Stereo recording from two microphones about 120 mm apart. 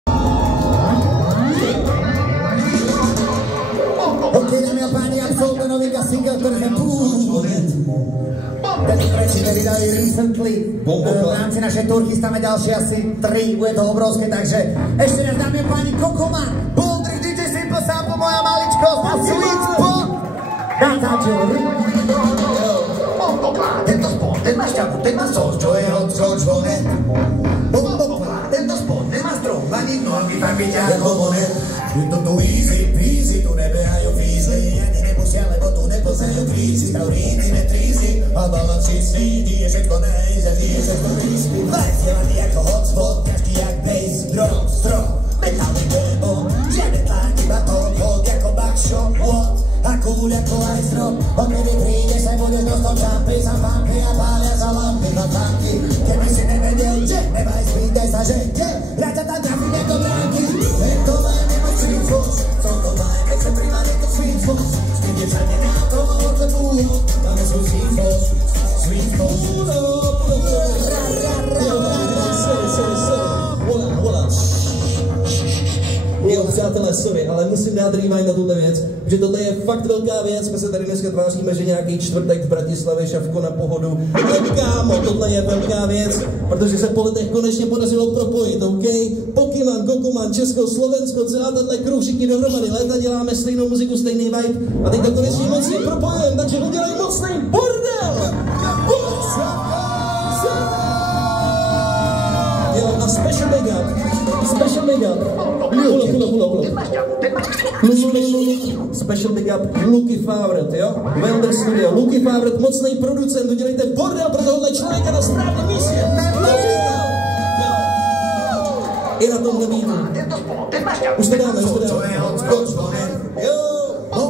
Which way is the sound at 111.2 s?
25° right (ahead or behind).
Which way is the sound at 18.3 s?
25° right (ahead or behind).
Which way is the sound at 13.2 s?
25° right (ahead or behind).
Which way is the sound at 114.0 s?
35° right (ahead or behind).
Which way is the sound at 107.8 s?
25° right (ahead or behind).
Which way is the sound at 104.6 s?
20° right (ahead or behind).